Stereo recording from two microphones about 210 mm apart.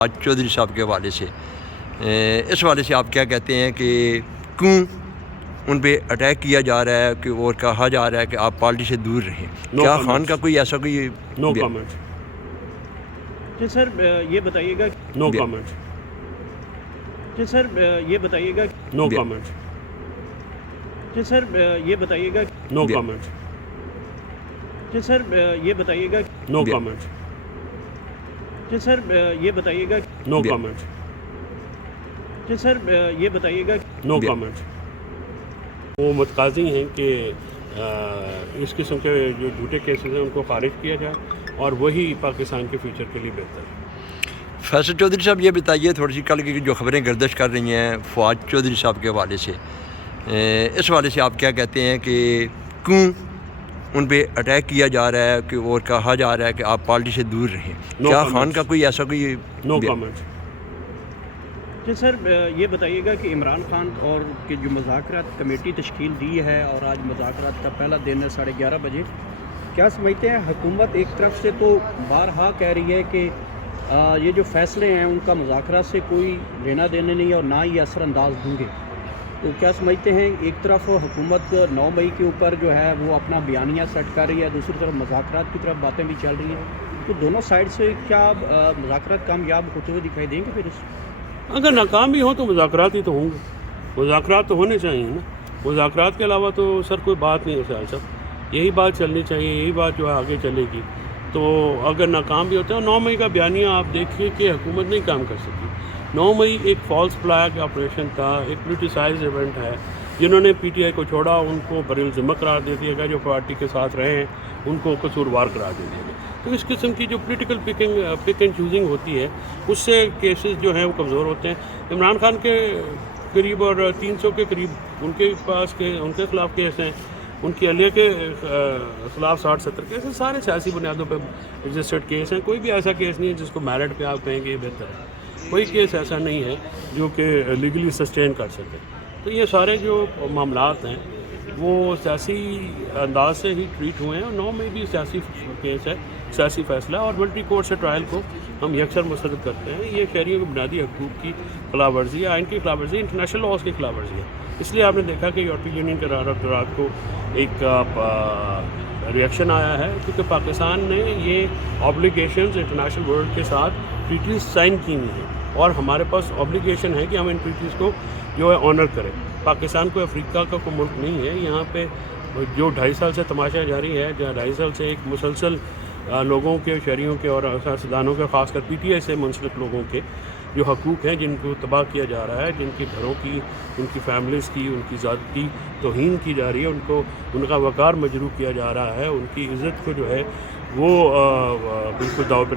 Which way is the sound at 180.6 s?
25° right (ahead or behind).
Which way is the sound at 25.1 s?
45° left (ahead or behind).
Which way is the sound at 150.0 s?
30° right (ahead or behind).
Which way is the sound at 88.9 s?
45° left (ahead or behind).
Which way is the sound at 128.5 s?
25° right (ahead or behind).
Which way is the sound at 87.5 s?
40° left (ahead or behind).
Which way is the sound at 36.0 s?
25° right (ahead or behind).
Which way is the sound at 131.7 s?
25° right (ahead or behind).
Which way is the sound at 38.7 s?
25° right (ahead or behind).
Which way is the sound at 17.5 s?
45° left (ahead or behind).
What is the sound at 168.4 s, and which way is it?
Speech, 25° right (ahead or behind).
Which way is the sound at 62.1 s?
40° left (ahead or behind).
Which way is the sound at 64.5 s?
40° left (ahead or behind).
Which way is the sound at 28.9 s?
40° left (ahead or behind).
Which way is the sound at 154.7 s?
30° right (ahead or behind).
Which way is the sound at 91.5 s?
30° right (ahead or behind).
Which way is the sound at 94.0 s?
35° right (ahead or behind).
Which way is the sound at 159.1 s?
25° right (ahead or behind).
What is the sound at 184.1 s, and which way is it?
Speech, 30° right (ahead or behind).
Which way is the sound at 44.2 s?
5° right (ahead or behind).